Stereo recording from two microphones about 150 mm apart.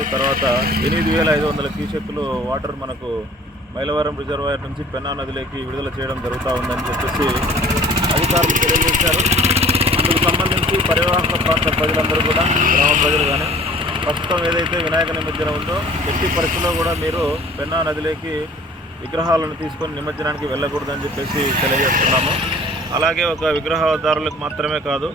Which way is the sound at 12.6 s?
65° right (ahead or behind).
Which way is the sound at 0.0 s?
65° right (ahead or behind).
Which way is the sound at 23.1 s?
5° left (ahead or behind).